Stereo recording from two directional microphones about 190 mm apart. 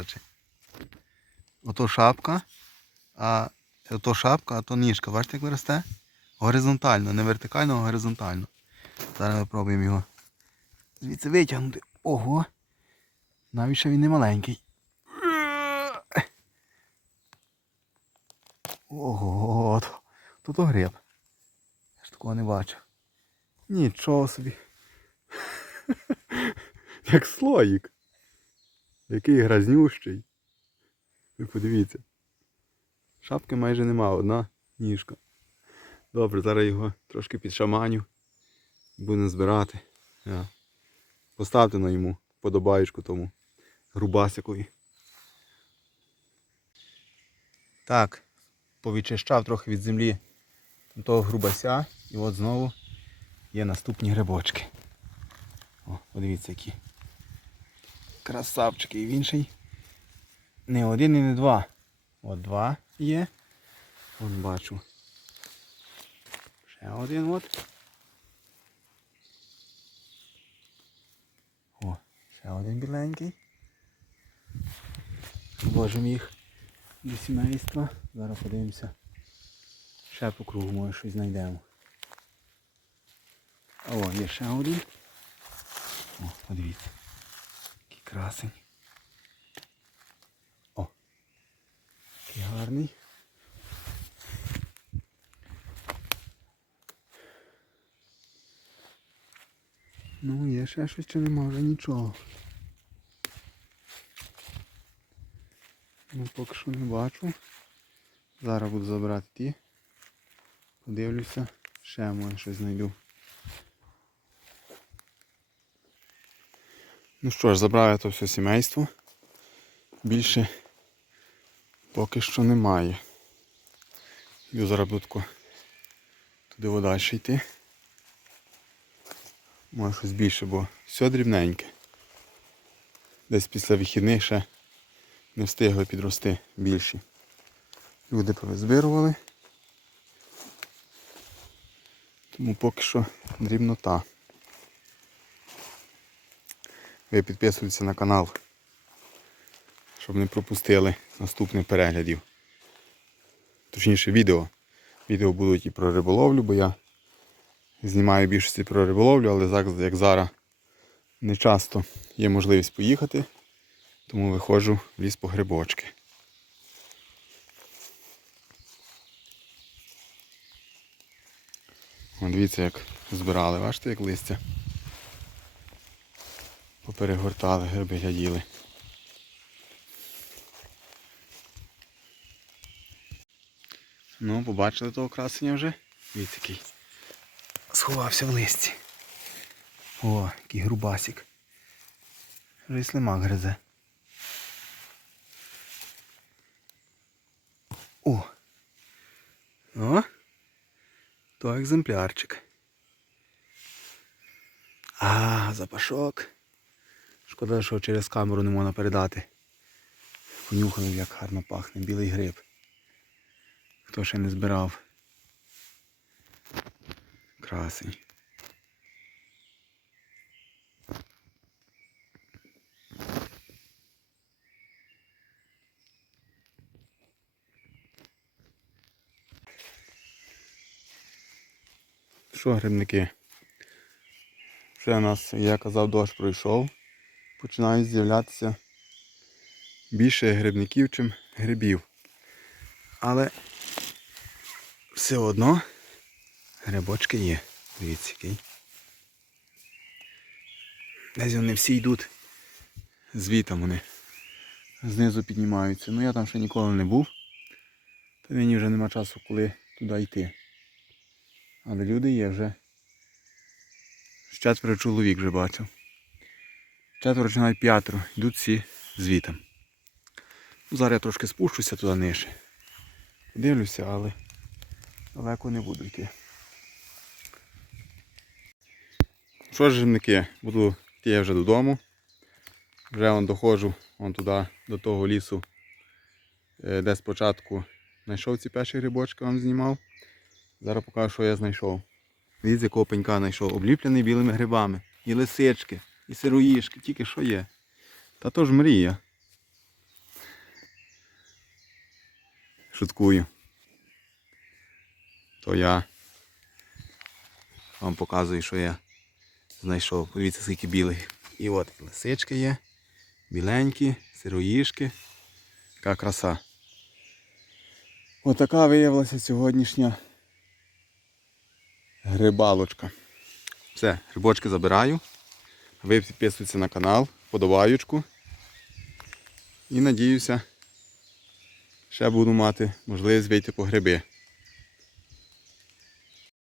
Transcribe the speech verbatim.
Ото шапка, а ото шапка, а то ніжка. Бачите, як виросте? Горизонтально, не вертикально, а горизонтально. Зараз ми пробуємо його звідси витягнути. Ого! Навіть ще він не маленький. Ого, тут то гриб. Я ж такого не бачив. Нічого собі. Як слоїк. Який грязнющий. Ви подивіться. Шапки майже нема, одна ніжка. Добре, зараз його трошки підшаманю. Будемо збирати. Я. Поставте на йому подобаєчку тому грубасикові. Так, повідчищав трохи від землі того грубася. І от знову є наступні грибочки. О, подивіться, які красавчики. І в інший не один і не два. От два є. От бачу. Ще один от. О, ще один біленький. Вложимо їх до сімейства. Зараз подивимося. Ще по кругу, може щось знайдемо. О, є ще один. О, подивіться. Який красень. О, який гарний. Ну, є ще щось, чи нема вже нічого. Ну, поки що не бачу. Зараз буду забирати ті. Подивлюся, ще може щось знайду. Ну що ж, забрав я то все сімейство. Більше поки що немає. Йду зараз буду туди вода ще йти. Може щось більше, бо все дрібненьке. Десь після вихідних ще не встигли підрости більші. Люди повизбирували. Тому поки що дрібнота. Ви підписуйтеся на канал, щоб не пропустили наступних переглядів. Точніше відео. Відео будуть і про риболовлю, бо я знімаю більшості про риболовлю, але як зараз не часто є можливість поїхати, тому виходжу в ліс по грибочки. Дивіться, як збирали, бачите, як листя поперегортали, гриби гляділи. Ну, побачили того красення вже? Дивіться, який сховався в листі. О, який грубасик. Вже й слимак гризе. О! О! То екземплярчик. А, запашок. Шкода, що через камеру не можна передати. Понюхали, як гарно пахне, білий гриб. Хто ще не збирав. Красень. Що, грибники? Вже у нас, як я казав, дощ пройшов. Починають з'являтися більше грибників, чим грибів. Але все одно грибочки є. Дивіться, який. Десь вони всі йдуть звітом, вони знизу піднімаються. Ну я там ще ніколи не був. Та мені вже нема часу, коли туди йти. Але люди є вже. Четверо чоловік вже бачив. Четверо чи навіть п'ятеро. Йдуть всі звітом. Ну, зараз я трошки спущуся туди нижче. Дивлюся, але далеко не буду йти. Що ж, грибники, буду йти я вже додому. Вже вон доходжу вон туди, до того лісу, де спочатку знайшов ці перші грибочки, вам знімав. Зараз покажу, що я знайшов. Дивіться, якого пенька знайшов. Обліплений білими грибами. І лисички, і сироїшки, тільки що є. Та то ж мрія. Шуткую. То я вам показую, що я знайшов. Подивіться, скільки білих. І от лисички є, біленькі, сироїшки. Яка краса. Отака виявилася сьогоднішня грибалочка. Все, грибочки забираю. Ви підписуйтесь на канал, подобаючку. І надіюся, ще буду мати можливість вийти по гриби.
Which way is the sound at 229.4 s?
10° left (ahead or behind).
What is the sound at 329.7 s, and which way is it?
Speech, centre (ahead or behind).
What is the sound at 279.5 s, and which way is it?
Speech, centre (ahead or behind).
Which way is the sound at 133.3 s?
10° right (ahead or behind).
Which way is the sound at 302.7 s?
15° left (ahead or behind).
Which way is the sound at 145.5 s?
5° left (ahead or behind).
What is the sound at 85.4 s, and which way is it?
Walk, 15° left (ahead or behind).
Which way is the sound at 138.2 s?
20° left (ahead or behind).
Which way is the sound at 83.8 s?
10° left (ahead or behind).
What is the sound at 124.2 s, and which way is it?
Speech, centre (ahead or behind).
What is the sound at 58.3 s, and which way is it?
Speech, 5° right (ahead or behind).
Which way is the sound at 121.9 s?
Centre (ahead or behind).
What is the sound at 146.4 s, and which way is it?
Speech, 10° left (ahead or behind).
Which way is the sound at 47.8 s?
Centre (ahead or behind).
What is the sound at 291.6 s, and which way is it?
Speech, 15° left (ahead or behind).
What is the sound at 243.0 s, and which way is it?
Speech, 10° left (ahead or behind).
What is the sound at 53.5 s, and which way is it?
Speech, centre (ahead or behind).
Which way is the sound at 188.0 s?
5° left (ahead or behind).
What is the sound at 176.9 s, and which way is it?
Speech, 5° right (ahead or behind).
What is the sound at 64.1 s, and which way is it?
Speech, 15° right (ahead or behind).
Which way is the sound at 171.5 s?
15° left (ahead or behind).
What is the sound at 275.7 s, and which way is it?
Speech, 15° left (ahead or behind).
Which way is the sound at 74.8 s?
5° left (ahead or behind).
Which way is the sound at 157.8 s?
15° left (ahead or behind).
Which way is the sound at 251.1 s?
5° left (ahead or behind).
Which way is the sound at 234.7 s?
15° left (ahead or behind).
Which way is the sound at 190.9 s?
10° left (ahead or behind).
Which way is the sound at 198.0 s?
5° left (ahead or behind).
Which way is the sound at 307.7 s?
5° left (ahead or behind).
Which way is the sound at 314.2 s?
Centre (ahead or behind).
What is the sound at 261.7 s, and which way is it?
Speech, 25° right (ahead or behind).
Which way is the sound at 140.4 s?
15° left (ahead or behind).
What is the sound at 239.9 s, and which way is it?
Speech, centre (ahead or behind).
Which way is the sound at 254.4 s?
20° left (ahead or behind).